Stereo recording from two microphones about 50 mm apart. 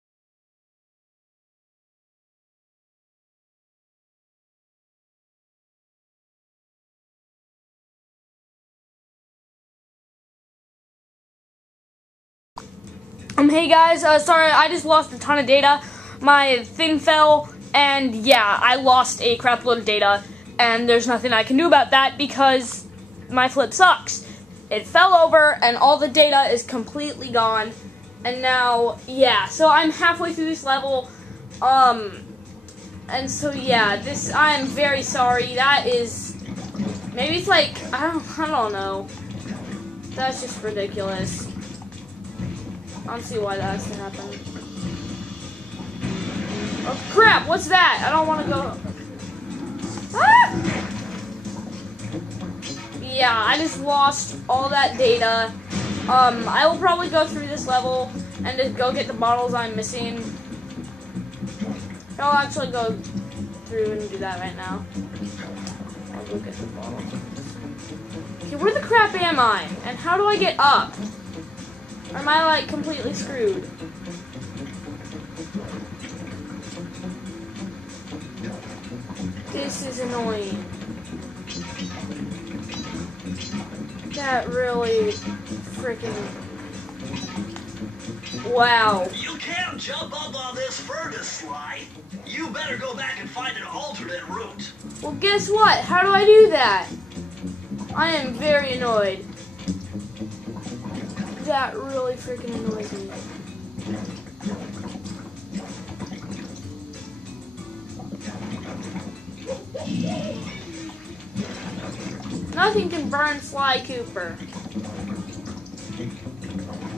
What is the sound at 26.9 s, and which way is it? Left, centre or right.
Speech, left.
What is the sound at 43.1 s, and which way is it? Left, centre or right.
A woman's voice, left.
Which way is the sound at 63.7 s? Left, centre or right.
Left.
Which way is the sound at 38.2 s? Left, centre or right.
Left.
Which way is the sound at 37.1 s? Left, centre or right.
Left.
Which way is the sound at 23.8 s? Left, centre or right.
Left.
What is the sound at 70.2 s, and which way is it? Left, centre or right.
Speech, left.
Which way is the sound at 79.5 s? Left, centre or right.
Left.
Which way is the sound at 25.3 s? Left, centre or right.
Left.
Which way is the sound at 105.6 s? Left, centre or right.
Centre.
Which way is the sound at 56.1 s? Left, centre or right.
Left.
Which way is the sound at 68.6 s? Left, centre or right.
Left.